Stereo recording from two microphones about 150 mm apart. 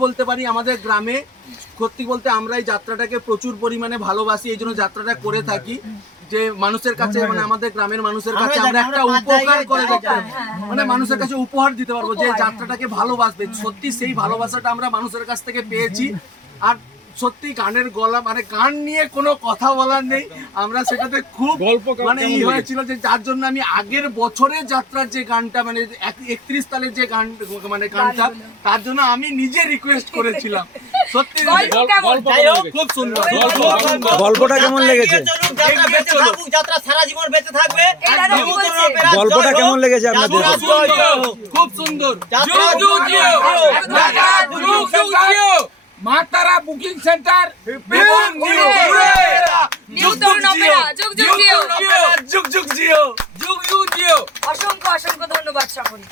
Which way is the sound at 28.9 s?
15° right (ahead or behind).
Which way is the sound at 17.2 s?
30° right (ahead or behind).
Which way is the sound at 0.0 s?
30° right (ahead or behind).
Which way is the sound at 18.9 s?
25° right (ahead or behind).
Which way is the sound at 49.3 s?
15° right (ahead or behind).